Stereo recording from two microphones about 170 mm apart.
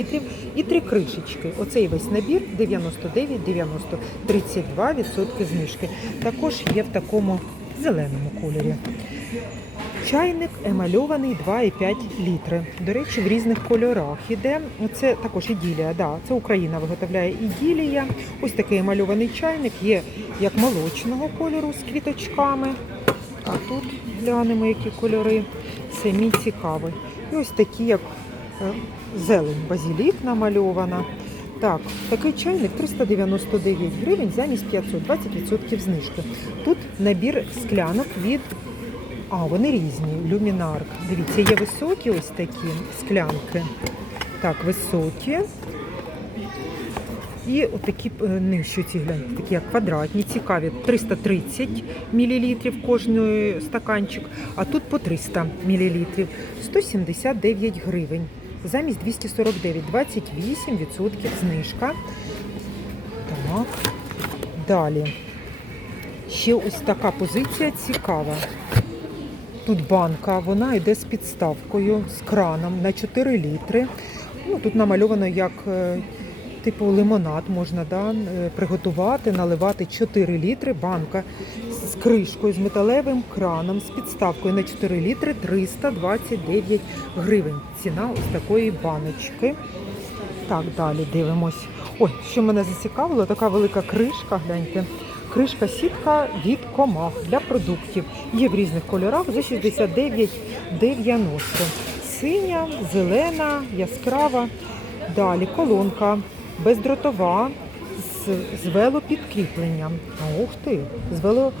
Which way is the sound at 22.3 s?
5° right (ahead or behind).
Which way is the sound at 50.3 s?
Centre (ahead or behind).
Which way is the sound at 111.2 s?
5° left (ahead or behind).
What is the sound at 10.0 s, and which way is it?
Speech, 15° left (ahead or behind).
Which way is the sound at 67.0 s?
20° left (ahead or behind).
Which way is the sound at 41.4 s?
15° left (ahead or behind).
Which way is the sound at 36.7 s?
15° left (ahead or behind).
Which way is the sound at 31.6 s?
20° left (ahead or behind).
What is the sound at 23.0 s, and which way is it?
Chop, 20° left (ahead or behind).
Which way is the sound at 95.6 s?
Centre (ahead or behind).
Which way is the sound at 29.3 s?
5° left (ahead or behind).